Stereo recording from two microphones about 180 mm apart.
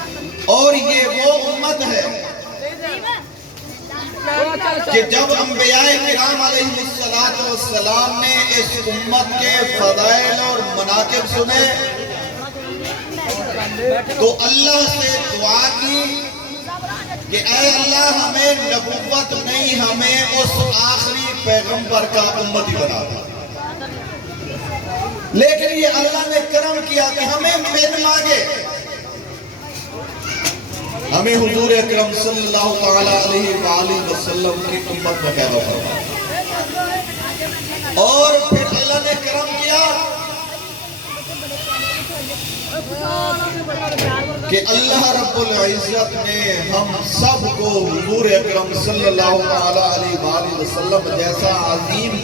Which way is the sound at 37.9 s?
55° right (ahead or behind).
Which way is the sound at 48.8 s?
50° right (ahead or behind).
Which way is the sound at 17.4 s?
50° right (ahead or behind).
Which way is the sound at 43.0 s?
15° left (ahead or behind).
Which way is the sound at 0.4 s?
50° right (ahead or behind).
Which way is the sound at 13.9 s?
50° right (ahead or behind).